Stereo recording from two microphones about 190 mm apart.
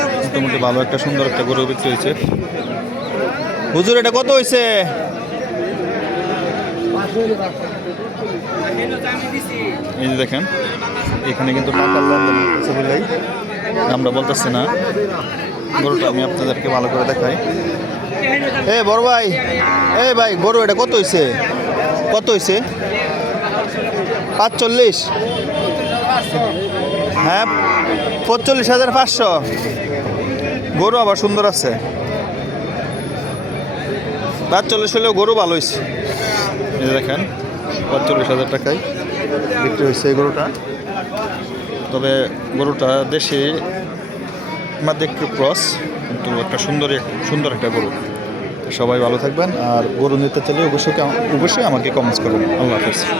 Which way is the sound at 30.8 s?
15° right (ahead or behind).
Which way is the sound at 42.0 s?
10° right (ahead or behind).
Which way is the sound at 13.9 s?
5° right (ahead or behind).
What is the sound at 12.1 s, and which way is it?
Moo, 35° right (ahead or behind).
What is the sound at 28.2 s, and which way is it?
Speech, 15° right (ahead or behind).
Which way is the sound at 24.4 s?
20° right (ahead or behind).